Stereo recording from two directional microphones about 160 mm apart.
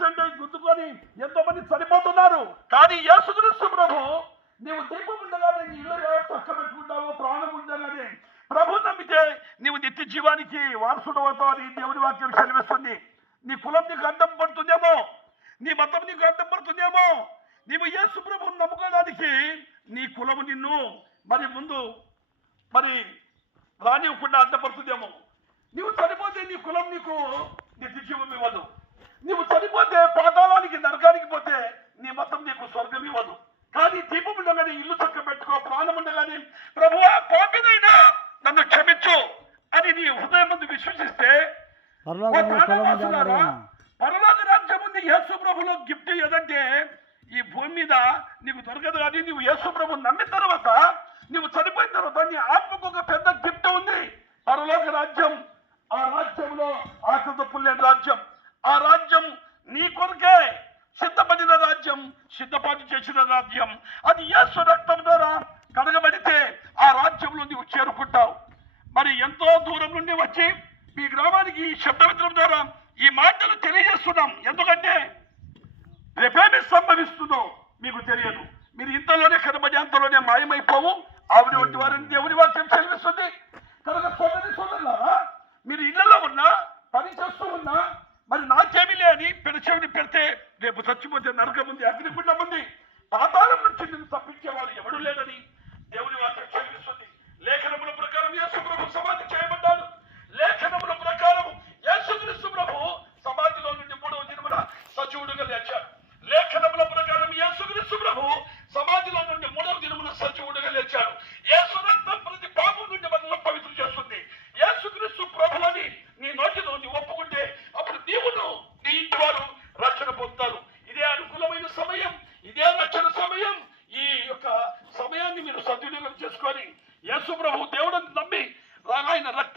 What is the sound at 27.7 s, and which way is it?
Speech, 40° right (ahead or behind).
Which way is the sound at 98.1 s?
30° right (ahead or behind).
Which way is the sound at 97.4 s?
50° right (ahead or behind).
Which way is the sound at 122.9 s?
30° left (ahead or behind).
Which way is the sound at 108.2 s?
25° left (ahead or behind).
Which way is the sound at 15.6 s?
90° left.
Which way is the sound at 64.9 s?
30° left (ahead or behind).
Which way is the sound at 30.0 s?
5° right (ahead or behind).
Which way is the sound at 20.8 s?
80° left.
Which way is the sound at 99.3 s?
50° right (ahead or behind).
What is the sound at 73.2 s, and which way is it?
A man's voice, 90° left.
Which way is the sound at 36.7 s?
90° left.